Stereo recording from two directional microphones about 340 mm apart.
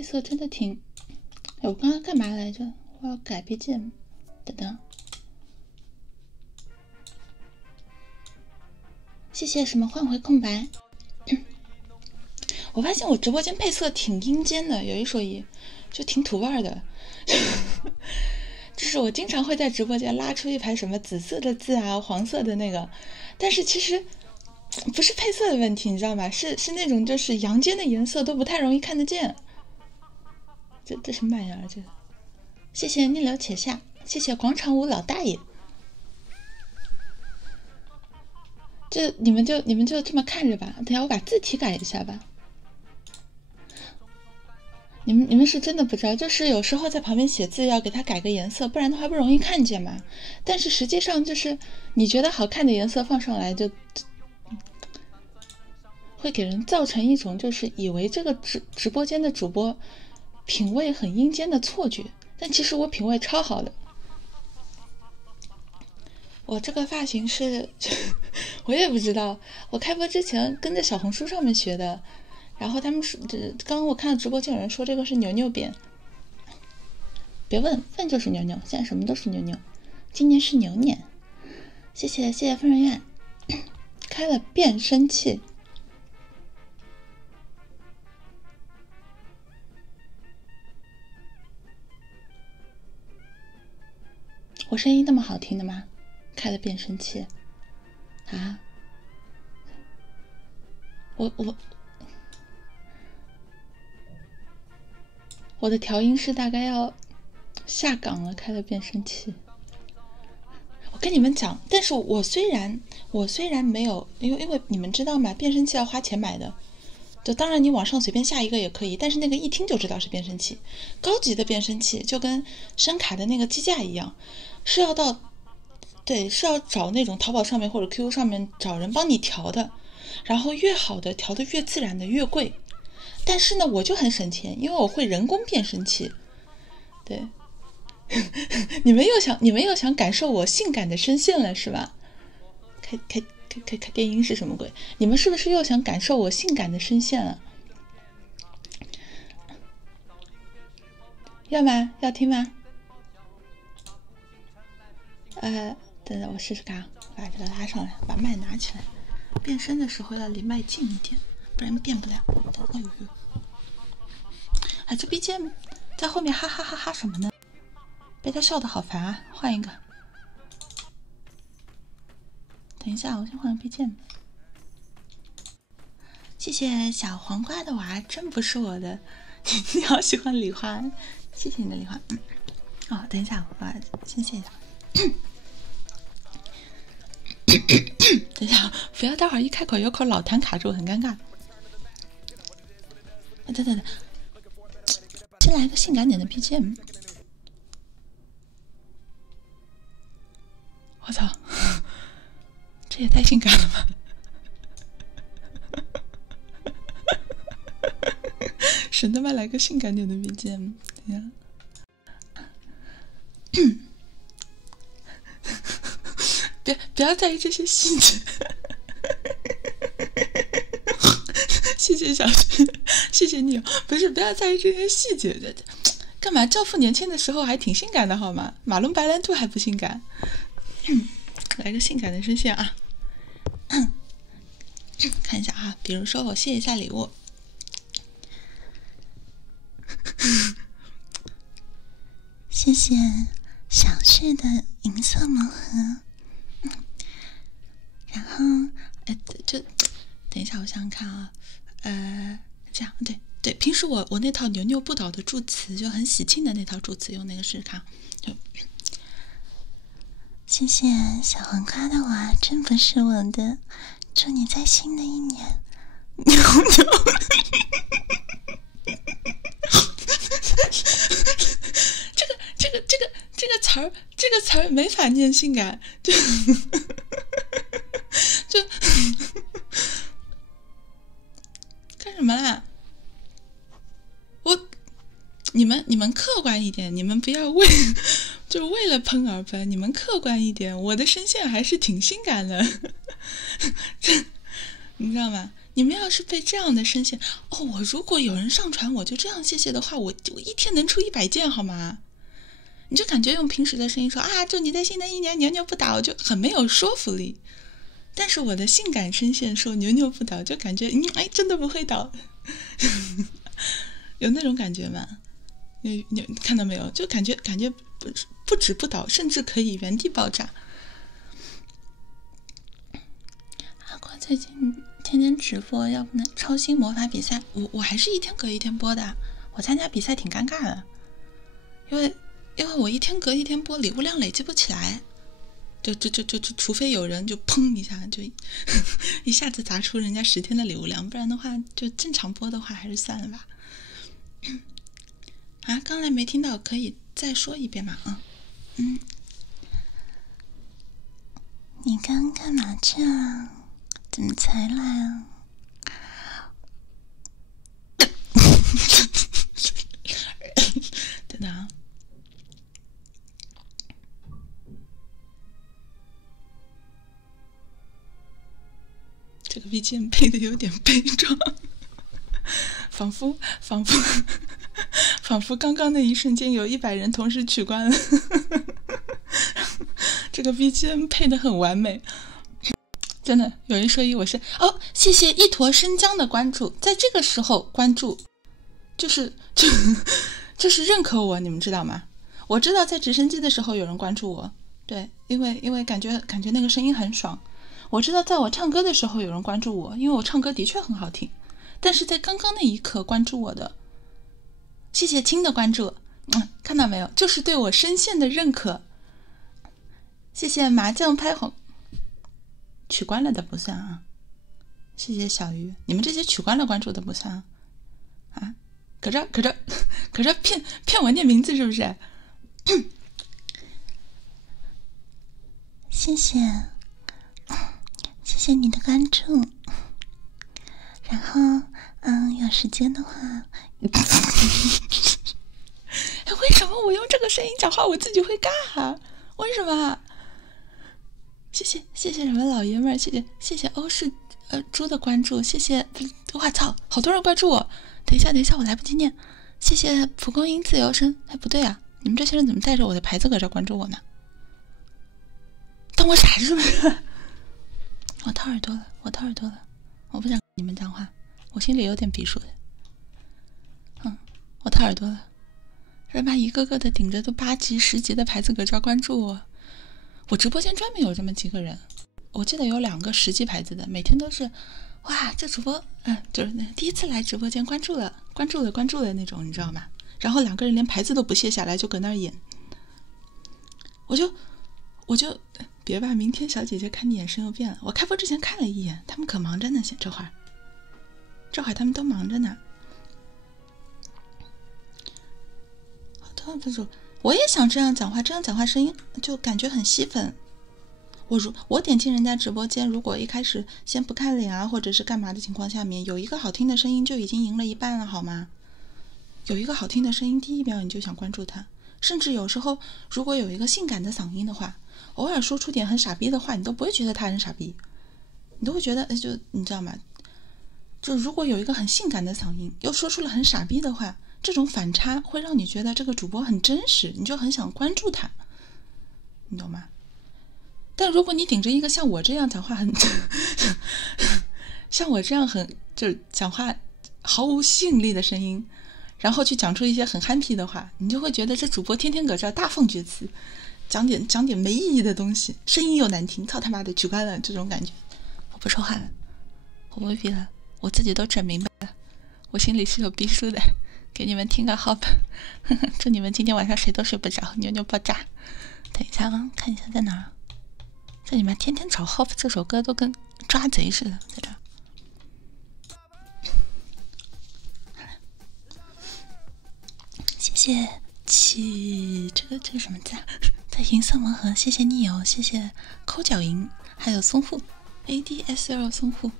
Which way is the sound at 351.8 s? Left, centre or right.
Left.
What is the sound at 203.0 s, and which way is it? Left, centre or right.
A woman's voice, centre.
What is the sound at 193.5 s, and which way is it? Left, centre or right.
A woman's voice, centre.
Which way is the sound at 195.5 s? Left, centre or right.
Right.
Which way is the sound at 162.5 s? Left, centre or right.
Centre.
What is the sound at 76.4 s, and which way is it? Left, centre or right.
Music, centre.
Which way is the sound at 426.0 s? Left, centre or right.
Right.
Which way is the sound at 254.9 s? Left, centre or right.
Left.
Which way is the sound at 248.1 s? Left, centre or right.
Left.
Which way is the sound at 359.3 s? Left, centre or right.
Left.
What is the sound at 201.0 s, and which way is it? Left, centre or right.
Whispering, centre.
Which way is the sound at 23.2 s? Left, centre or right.
Centre.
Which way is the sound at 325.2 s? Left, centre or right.
Left.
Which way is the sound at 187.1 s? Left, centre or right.
Centre.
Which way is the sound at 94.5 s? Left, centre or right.
Centre.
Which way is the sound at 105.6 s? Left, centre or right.
Centre.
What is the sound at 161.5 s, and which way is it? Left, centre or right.
Speech, left.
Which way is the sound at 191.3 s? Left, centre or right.
Centre.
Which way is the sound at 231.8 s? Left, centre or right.
Centre.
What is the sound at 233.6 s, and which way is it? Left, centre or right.
Hiccup, centre.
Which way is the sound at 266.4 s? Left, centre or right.
Left.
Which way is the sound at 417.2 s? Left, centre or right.
Centre.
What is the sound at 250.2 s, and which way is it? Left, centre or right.
Speech, left.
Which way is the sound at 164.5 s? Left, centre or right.
Centre.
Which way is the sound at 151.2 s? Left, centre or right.
Centre.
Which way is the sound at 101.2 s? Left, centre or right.
Centre.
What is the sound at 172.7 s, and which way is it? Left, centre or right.
Speech, centre.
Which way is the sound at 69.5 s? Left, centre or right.
Centre.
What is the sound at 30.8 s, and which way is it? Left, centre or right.
Speech, centre.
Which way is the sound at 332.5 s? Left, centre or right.
Left.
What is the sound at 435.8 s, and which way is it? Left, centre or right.
Speech, centre.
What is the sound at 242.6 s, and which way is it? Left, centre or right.
Speech, left.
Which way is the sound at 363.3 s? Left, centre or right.
Centre.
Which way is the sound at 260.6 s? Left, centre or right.
Left.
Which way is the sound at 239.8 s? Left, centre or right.
Left.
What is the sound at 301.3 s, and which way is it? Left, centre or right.
Speech, left.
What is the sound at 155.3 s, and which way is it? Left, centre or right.
Speech, centre.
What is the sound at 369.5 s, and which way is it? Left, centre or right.
Speech, centre.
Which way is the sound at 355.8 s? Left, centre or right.
Left.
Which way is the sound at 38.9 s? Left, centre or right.
Centre.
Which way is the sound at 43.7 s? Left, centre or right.
Centre.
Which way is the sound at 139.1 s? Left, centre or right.
Centre.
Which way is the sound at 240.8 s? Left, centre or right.
Left.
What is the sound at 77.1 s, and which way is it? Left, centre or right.
Speech, centre.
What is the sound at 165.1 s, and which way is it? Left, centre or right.
Speech, centre.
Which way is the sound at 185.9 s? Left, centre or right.
Centre.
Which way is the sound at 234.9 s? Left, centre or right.
Left.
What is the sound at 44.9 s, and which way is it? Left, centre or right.
Speech, centre.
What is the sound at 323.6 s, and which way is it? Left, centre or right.
Whispering, left.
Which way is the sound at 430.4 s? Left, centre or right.
Right.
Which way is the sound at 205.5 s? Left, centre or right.
Centre.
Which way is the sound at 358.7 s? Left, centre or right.
Left.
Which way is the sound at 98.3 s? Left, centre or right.
Centre.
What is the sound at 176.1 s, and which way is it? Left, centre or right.
Speech, centre.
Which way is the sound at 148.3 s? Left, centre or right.
Centre.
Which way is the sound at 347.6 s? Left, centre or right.
Left.